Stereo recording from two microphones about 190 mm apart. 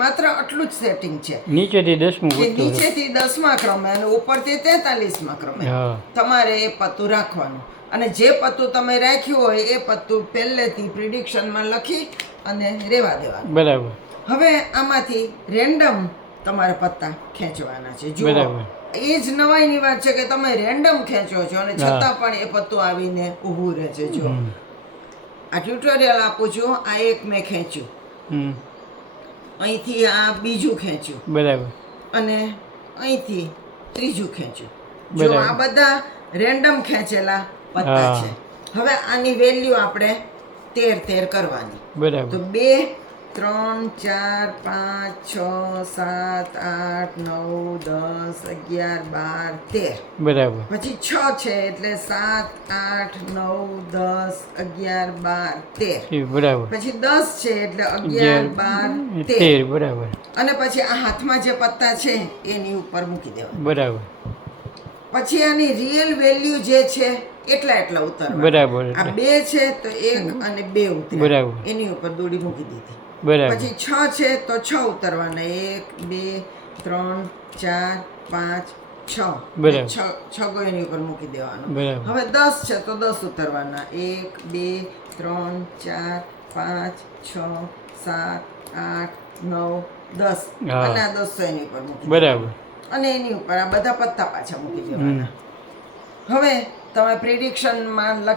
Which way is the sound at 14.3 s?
55° left (ahead or behind).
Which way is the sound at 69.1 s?
75° left (ahead or behind).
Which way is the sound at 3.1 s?
60° left (ahead or behind).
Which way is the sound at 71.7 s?
90° left.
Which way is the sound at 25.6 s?
60° left (ahead or behind).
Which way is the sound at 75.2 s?
90° left.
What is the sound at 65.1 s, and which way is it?
Speech, 70° left (ahead or behind).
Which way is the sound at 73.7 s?
70° left (ahead or behind).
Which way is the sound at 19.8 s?
55° left (ahead or behind).